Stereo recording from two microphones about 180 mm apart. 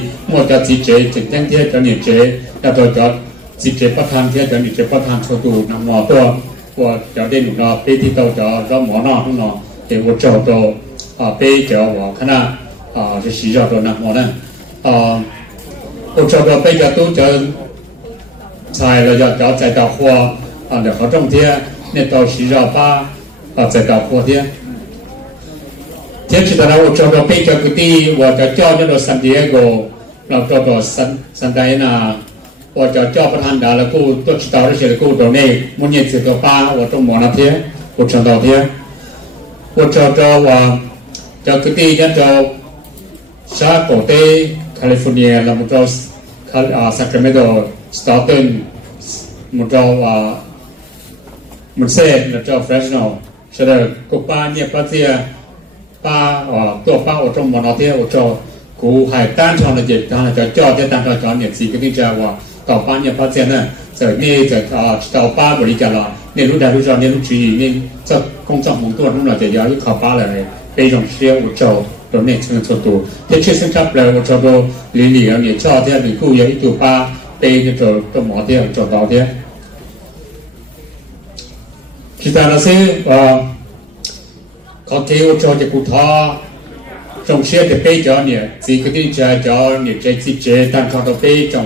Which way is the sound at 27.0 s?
55° right (ahead or behind).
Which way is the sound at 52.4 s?
55° right (ahead or behind).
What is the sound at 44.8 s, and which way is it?
Speech, 55° right (ahead or behind).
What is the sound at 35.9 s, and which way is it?
Speech, 55° right (ahead or behind).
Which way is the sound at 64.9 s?
60° right (ahead or behind).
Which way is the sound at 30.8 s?
60° right (ahead or behind).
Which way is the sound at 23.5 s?
55° right (ahead or behind).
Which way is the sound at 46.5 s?
55° right (ahead or behind).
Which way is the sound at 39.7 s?
60° right (ahead or behind).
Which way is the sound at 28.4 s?
55° right (ahead or behind).